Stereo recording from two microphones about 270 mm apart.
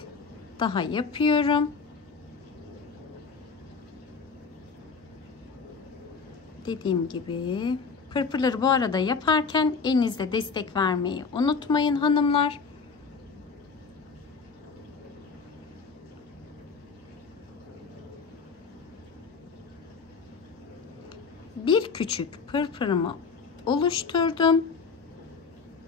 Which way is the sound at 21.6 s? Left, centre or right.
Centre.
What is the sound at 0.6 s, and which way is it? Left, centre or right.
A woman's voice, centre.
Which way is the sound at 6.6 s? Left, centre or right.
Centre.